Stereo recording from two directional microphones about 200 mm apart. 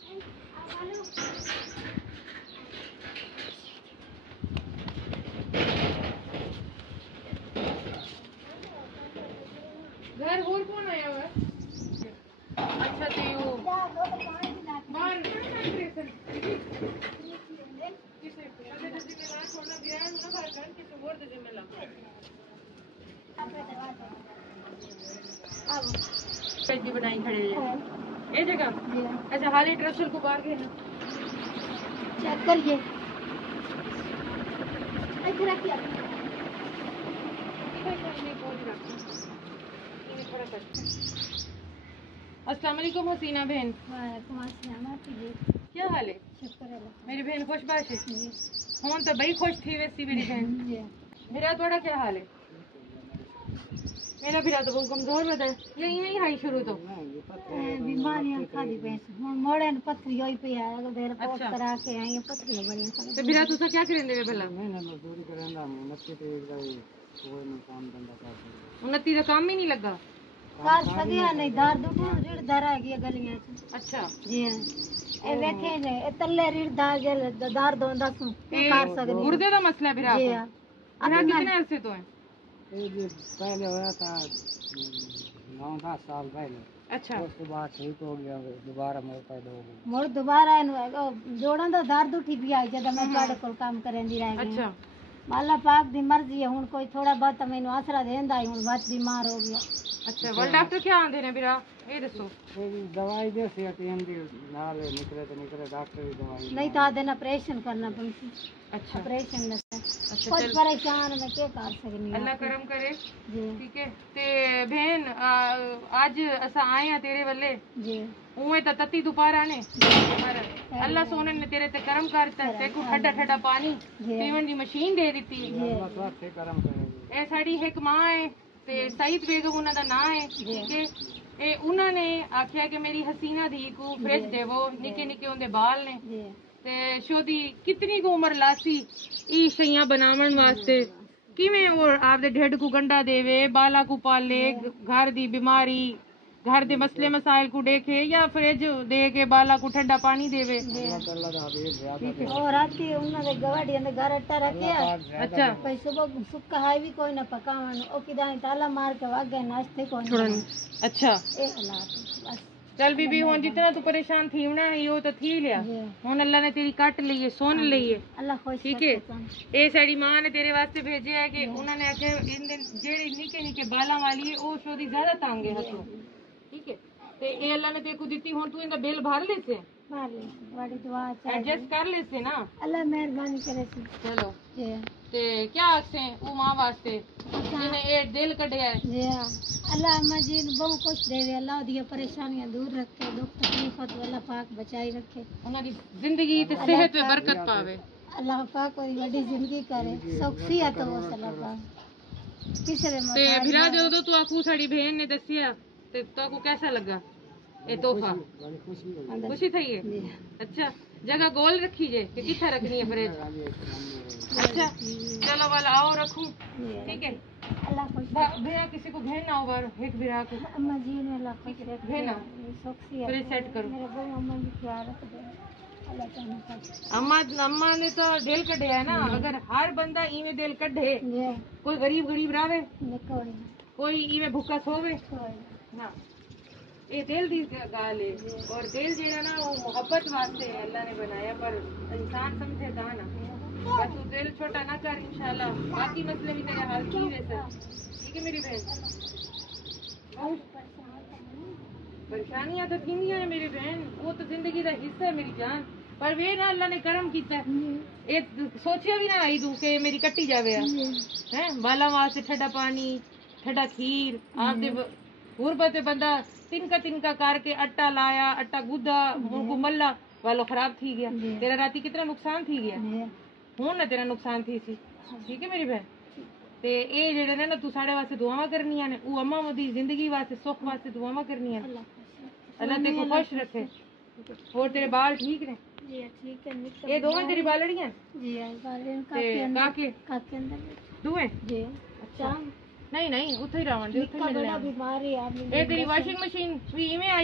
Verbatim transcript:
घर और कौन आया हुआ? अच्छा तो वो बाहर किसे अगर जैसे मैं छोड़ना गया है ना बाहर कर किसे और दे मिला अब सब्जी बनाई खड़े हुए ये जगह अच्छा हाली ट्रसल को बाहर गए ना चेक करिए इधर रखिए अस्सलाम वालेकुम हसीना बहन। क्या हाल है? मेरी बहन खुशबाश है हूँ तो बड़ी खुश थी वैसी मेरी बहन। मेरा थोड़ा क्या हाल है? मेरा फिर तो बहुत कमजोर होता है यही यही हाई शुरू तो बीमारियां खादी पे मोड़े न पत्थरी होई पे है अगर देर पोत करा के आई पत्थरी बड़ी तो बिरा तू क्या करेंदे वे भला? मैं ना मजदूरी करंदा उन्नति ते कोई काम धंधा कर उन्नति का काम ही नहीं लगा कार सदिया नहीं दार दुटू रीड़ दार आ गई गलियां च। अच्छा जी हां ए देखे ने ए तल्ले रीड़ दार जल दार दोंदा सु कार सकदी गुर्दे दा मसला बिरा जी हां अना कितने अरसे तो है? ये पहले होया था नौ दस साल पहले। अच्छा उसके बाद ठीक हो गया दोबारा मोड़ पैदा हो गया मोड़ दोबारा जोड़ां दा दर्द उठी भी आई जद मैं ਤੁਹਾਡੇ ਕੋਲ काम करंदी रह गई। अच्छा माला पाक दी मर्जी है हुन कोई थोड़ा बहुत मैनू आसरा देंदा है हुन बहुत बीमार हो गया। अच्छा वल डॉक्टर क्या आंदे ने बिरा ए दसो दवाई दे से टीएम दी नाल निकले तो निकले डॉक्टर की दवाई नहीं तो आदे ना ऑपरेशन करना पड़सी। अच्छा ऑपरेशन में अच्छा कुछ परेशान मैं क्या कर सकनी अल्लाह करम करे जी ठीक है ते बहन आज असा आए हैं तेरे वल्ले जी उए त तती दोपहर आने अल्लाह सोने ने तेरे ते करम करता ते को ठंडा ठंडा पानी पीवन दी मशीन दे दी अल्लाह ते करम करे ए साडी एक मां है ते सईद बेगम उन्हां दा नाम है ठीक है ए उन्होंने आख्या कि मेरी हसीना धी को फ्रिज देवो निके निके उनदे बाल ने ते शोदी कितनी को उम्र लासी ई शैयां बनावन वास्ते किवें और आपदे ढिड को गंडा देवे बाला को पाले घर दी बीमारी घर दे मसले मसाइल को देखे या फ्रिज दे के बाला को ठंडा पानी देवे और राती उन्हां दे गवाड़ी अंदर घर अट्टा रखे। अच्छा भाई सुबह सुक्का हाई भी कोई ना पकावन ओ किदाई ताला मार के वागे नाश्ते को छोड़न। अच्छा ए हालात बस चल बीबी हुन जितना तू परेशान थी होना है यो तो थी लिया हुन अल्लाह ने तेरी काट ली है सुन ली है अल्लाह खुश ठीक है। ए साडी मां ने तेरे वास्ते भेजे है कि उन्होंने आखे इन दिन जेड़ी निके निके बाला वाली है ओ शोदी ज्यादा तंग है हथों ठीक है ते ए अल्लाह ने तेको दित्ती हुन तू इंदा बिल भर ले से भर ले बड़ी दुआ चाहिए एडजस्ट कर ले से ना अल्लाह मेहरबानी करे सी चलो जी ते क्या आसे ओ मां वास्ते जिने ए दिल कढया है जी हां अल्लाह मजीद बहुत कुछ देवे अल्लाह दी परेशानियां दूर रखे दुख तकलीफ तो अल्लाह पाक बचाई रखे उन्हां दी जिंदगी ते सेहत में बरकत पावे अल्लाह पाक कोई बड़ी जिंदगी करे सुखियत हो अल्लाह पाक किसे ते भिरा जो तू आखू साडी बहन ने दसिया ते तो को कैसा लगा ए तोहफा? खुशी थई है। अच्छा जगह गोल रखी जे कि किथा रखनी है फ्रिज? अच्छा चलो वाला आओ रखूं ठीक है अल्लाह खुश भैया किसी को भेजना हो बार एक बिरा को अम्मा जी ने अल्लाह खुश रखे भेजना सुखी फ्रिज सेट करो मेरे बहू अम्मा जी ख्याल रख दे अल्लाह ताला अम्मा अम्मा ने तो दिल कढया है ना अगर हर बंदा इवे दिल कढे कोई गरीब गरीब रावे कोई इवे भूखा सोवे ना ये दिल दी गाल है और दिल जेड़ा ना वो मोहब्बत वास्ते अल्लाह ने बनाया पर इंसान समझे दा ना बस तू दिल छोटा ना कर इंशाल्लाह बाकी मसले भी तेरे हाल की वैसे ठीक है मेरी बहन। परेशानियां तो थी है मेरी बहन वो तो जिंदगी का हिस्सा है मेरी जान पर वे ना अल्लाह ने करम कीता ये सोचिया भी ना आई तू के मेरी कट्टी जावे है बाला वास्ते ठंडा पानी ठंडा खीर आपदे गुरबत बंदा तिनका तिनका करके आटा लाया आटा गुदा उनको मल्ला वालो खराब थी गया तेरा राती कितना नुकसान थी गया हुन ना तेरा नुकसान थी सी ठीक है मेरी बहन ते ए जेड़े ने ना तू साडे वास्ते दुआवां करनियां ने ओ अम्मा दी जिंदगी वास्ते सुख वास्ते दुआवां करनियां अल्लाह ते को खुश रखे और तेरे बाल ठीक ने जी ठीक है ये दोवें तेरी बालड़ियां जी बालड़ियां काके काके अंदर दोवें जी अच्छा नहीं नहीं उठे ही रावण जी उठे मिलने बीमारी है ए तेरी वॉशिंग मशीन भी इवें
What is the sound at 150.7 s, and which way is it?
A woman's voice, 10° left (ahead or behind).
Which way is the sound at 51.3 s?
30° left (ahead or behind).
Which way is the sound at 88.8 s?
5° left (ahead or behind).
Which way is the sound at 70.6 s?
Centre (ahead or behind).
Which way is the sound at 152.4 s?
5° left (ahead or behind).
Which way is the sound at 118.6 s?
50° left (ahead or behind).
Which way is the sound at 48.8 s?
50° left (ahead or behind).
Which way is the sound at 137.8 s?
45° left (ahead or behind).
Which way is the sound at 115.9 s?
50° left (ahead or behind).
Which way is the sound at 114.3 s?
55° left (ahead or behind).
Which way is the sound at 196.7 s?
55° left (ahead or behind).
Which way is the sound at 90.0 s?
15° right (ahead or behind).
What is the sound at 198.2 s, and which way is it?
A woman's voice, 20° left (ahead or behind).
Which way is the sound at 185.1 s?
20° left (ahead or behind).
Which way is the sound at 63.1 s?
55° left (ahead or behind).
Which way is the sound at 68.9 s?
55° left (ahead or behind).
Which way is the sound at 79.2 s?
30° left (ahead or behind).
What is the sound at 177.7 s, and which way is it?
Speech, 25° left (ahead or behind).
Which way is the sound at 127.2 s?
40° left (ahead or behind).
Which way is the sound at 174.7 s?
40° left (ahead or behind).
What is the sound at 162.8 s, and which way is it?
A woman's voice, 40° left (ahead or behind).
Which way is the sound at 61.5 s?
10° left (ahead or behind).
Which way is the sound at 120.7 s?
50° left (ahead or behind).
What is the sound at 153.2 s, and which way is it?
Speech, 20° left (ahead or behind).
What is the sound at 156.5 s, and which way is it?
Speech, 25° left (ahead or behind).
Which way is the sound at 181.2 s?
30° left (ahead or behind).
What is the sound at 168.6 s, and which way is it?
A woman's voice, 55° left (ahead or behind).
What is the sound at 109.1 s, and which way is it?
Speech, 30° left (ahead or behind).